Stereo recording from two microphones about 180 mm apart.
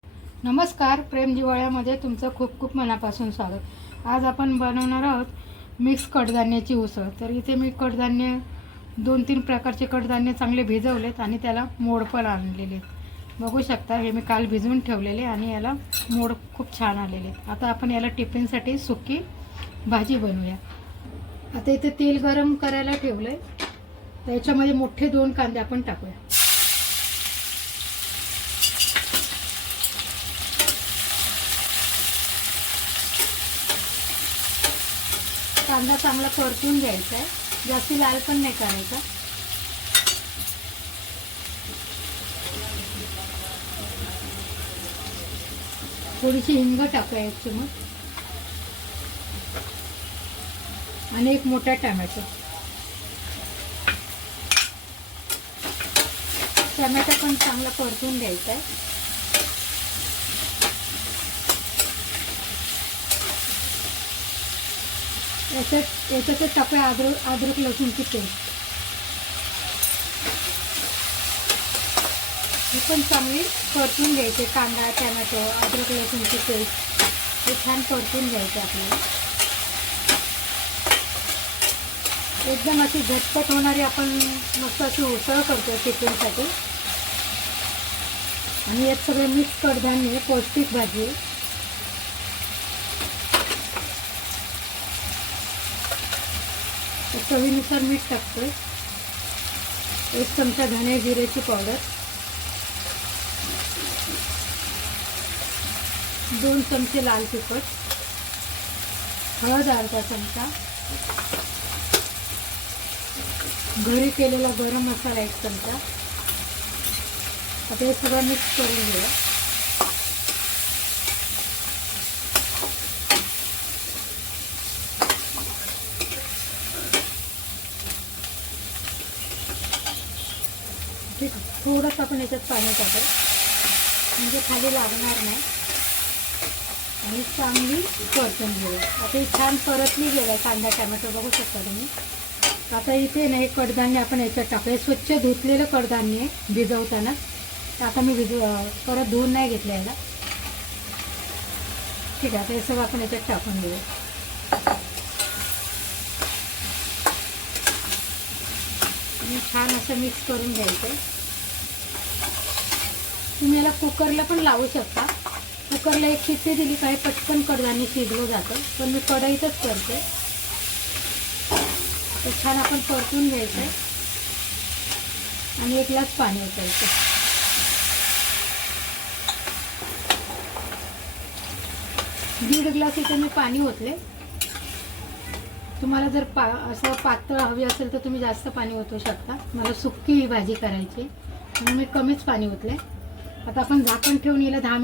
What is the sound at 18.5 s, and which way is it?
Speech, 45° left (ahead or behind).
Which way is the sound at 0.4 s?
35° left (ahead or behind).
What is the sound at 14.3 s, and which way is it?
Speech, 50° left (ahead or behind).